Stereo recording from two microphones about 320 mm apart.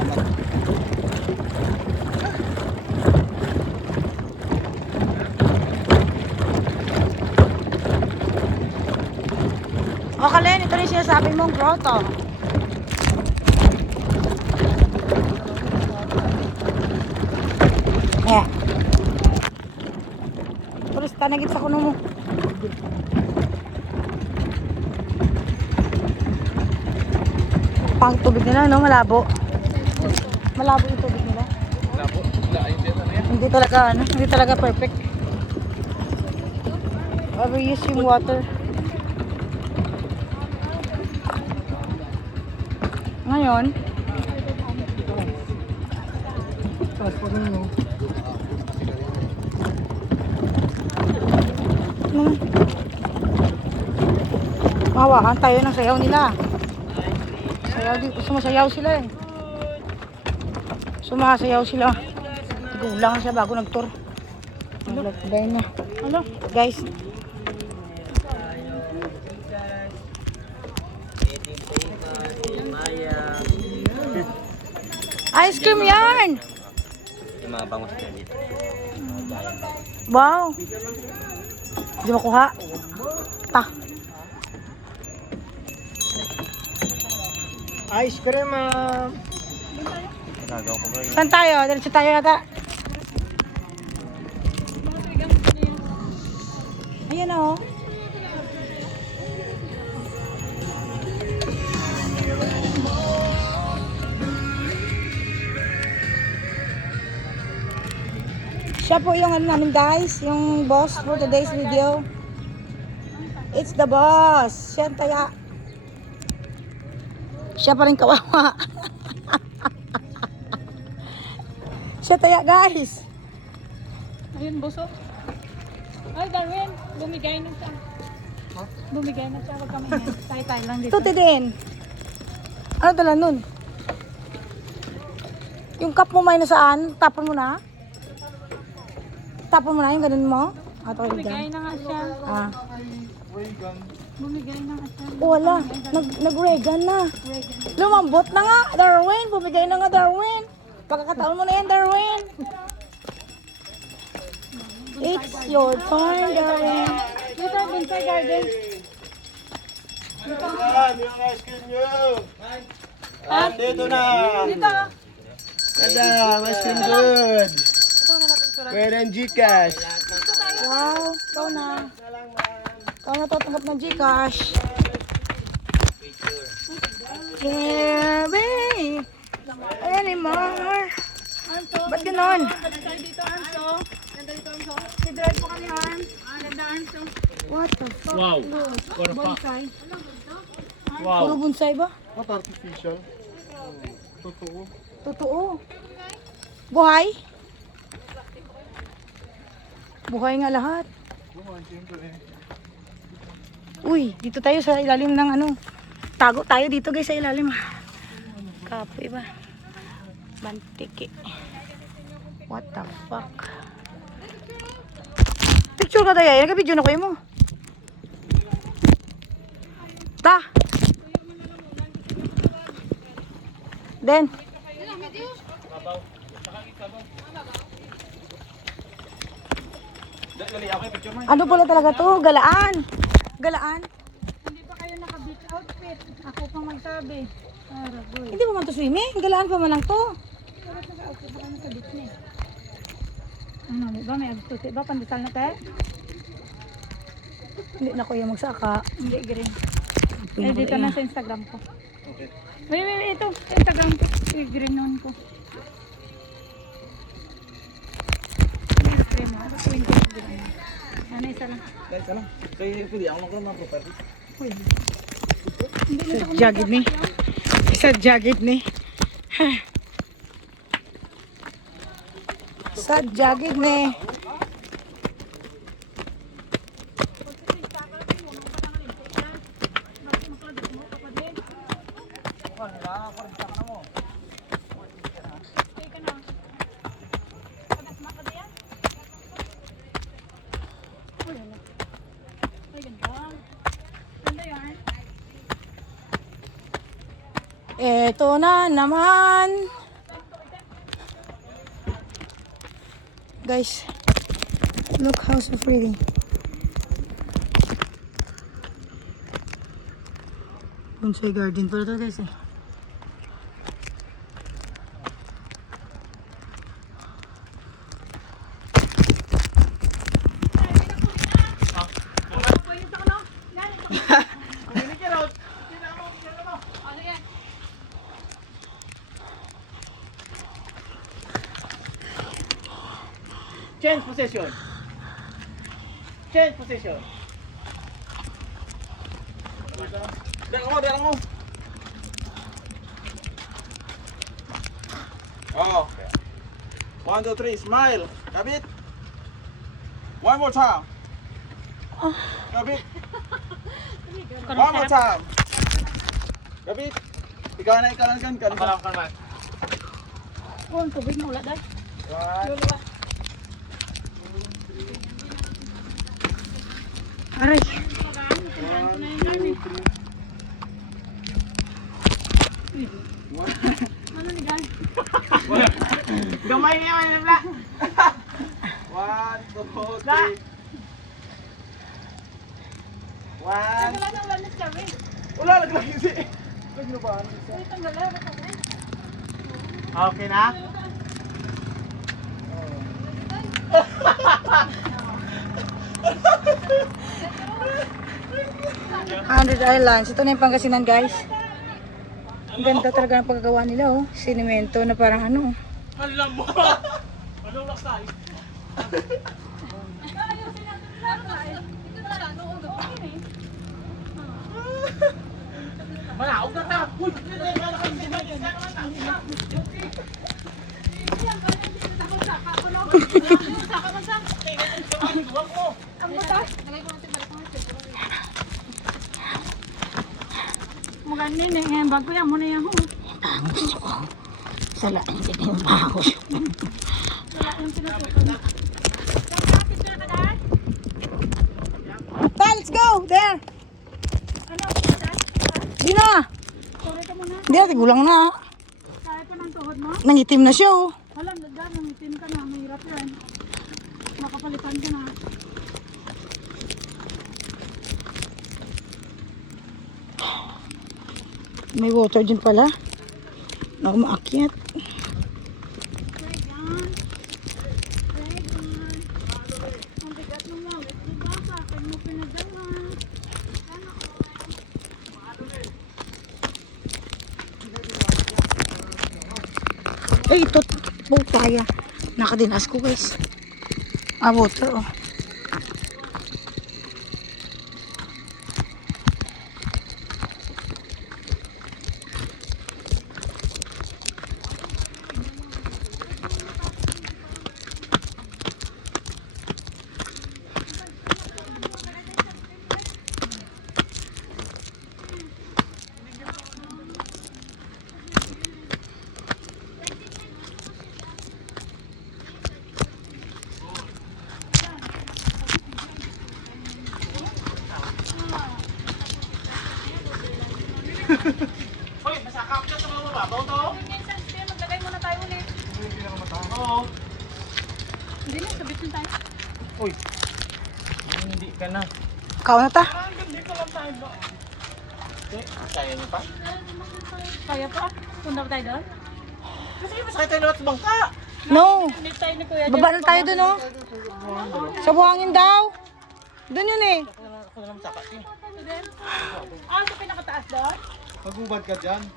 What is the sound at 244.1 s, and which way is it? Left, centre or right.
Speech, left.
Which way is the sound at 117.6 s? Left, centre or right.
Centre.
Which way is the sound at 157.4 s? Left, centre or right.
Centre.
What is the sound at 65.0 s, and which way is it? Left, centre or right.
Speech, centre.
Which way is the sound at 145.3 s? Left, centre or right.
Centre.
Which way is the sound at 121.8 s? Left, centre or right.
Centre.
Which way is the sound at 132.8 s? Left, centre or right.
Centre.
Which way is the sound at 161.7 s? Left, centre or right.
Left.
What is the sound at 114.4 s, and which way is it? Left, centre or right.
Speech, centre.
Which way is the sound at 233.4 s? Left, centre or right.
Centre.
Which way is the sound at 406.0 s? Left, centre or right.
Left.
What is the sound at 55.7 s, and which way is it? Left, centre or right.
Speech, centre.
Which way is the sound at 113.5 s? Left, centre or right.
Centre.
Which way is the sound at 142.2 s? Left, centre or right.
Centre.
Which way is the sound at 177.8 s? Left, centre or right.
Centre.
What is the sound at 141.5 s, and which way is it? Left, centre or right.
A woman's voice, centre.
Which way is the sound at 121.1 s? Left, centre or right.
Centre.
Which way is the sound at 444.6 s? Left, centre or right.
Centre.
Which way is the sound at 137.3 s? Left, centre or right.
Centre.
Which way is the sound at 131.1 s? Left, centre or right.
Centre.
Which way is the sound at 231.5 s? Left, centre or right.
Centre.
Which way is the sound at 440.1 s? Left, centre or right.
Left.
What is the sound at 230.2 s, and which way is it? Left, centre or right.
Clip-clop, centre.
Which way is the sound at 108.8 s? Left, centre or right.
Centre.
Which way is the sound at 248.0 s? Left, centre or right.
Centre.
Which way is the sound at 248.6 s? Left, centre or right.
Centre.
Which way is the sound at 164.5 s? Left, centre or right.
Centre.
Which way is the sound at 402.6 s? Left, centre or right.
Right.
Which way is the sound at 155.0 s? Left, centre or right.
Centre.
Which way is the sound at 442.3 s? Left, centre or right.
Centre.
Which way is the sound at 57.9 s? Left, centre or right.
Centre.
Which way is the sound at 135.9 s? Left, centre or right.
Centre.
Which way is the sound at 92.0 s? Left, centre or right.
Centre.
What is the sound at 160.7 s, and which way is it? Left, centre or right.
Speech, left.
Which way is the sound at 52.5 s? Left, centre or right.
Centre.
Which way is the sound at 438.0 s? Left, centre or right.
Left.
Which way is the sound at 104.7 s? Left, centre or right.
Left.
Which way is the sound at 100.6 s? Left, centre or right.
Centre.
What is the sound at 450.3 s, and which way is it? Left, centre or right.
Speech, right.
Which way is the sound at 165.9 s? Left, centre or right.
Left.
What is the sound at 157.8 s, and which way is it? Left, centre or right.
Speech, centre.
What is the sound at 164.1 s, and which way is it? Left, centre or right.
Speech, left.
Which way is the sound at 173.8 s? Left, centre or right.
Centre.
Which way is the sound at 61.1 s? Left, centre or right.
Centre.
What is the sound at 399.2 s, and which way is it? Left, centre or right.
Speech, centre.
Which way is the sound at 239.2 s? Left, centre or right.
Right.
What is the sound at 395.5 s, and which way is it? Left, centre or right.
Vehicle, right.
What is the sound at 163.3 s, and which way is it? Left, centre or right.
Speech, centre.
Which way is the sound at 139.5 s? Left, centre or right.
Centre.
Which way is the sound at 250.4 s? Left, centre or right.
Left.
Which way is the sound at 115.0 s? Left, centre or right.
Centre.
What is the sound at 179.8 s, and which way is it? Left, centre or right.
Speech, centre.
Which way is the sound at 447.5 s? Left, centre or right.
Right.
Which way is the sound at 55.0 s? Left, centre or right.
Centre.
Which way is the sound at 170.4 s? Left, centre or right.
Centre.